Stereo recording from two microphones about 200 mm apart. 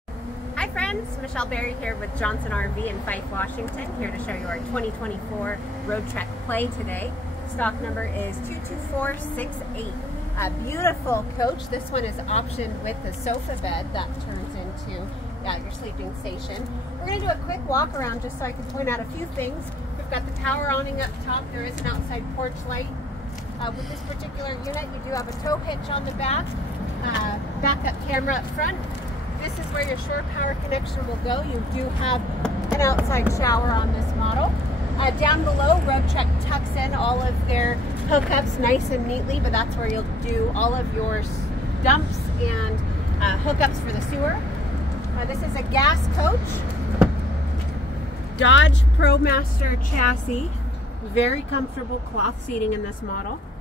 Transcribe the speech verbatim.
Hi friends, Michelle Berry here with Johnson R V in Fife, Washington, here to show you our twenty twenty-four Road Trek Play today. Stock number is two two four six eight. A beautiful coach. This one is optioned with the sofa bed that turns into yeah, your sleeping station. We're going to do a quick walk around just so I can point out a few things. We've got the power awning up top. There is an outside porch light. Uh, with this particular unit, you do have a tow hitch on the back, uh, backup camera up front. This is where your shore power connection will go. You do have an outside shower on this model. Uh, down below, Road Trek tucks in all of their hookups nice and neatly, but that's where you'll do all of your dumps and uh, hookups for the sewer. Uh, this is a gas coach, Dodge ProMaster chassis, very comfortable cloth seating in this model.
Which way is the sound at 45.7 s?
20° left (ahead or behind).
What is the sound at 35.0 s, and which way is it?
Speech, 25° left (ahead or behind).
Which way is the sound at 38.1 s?
40° left (ahead or behind).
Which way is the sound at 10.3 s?
15° left (ahead or behind).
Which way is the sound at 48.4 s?
70° left (ahead or behind).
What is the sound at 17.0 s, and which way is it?
Speech, 20° left (ahead or behind).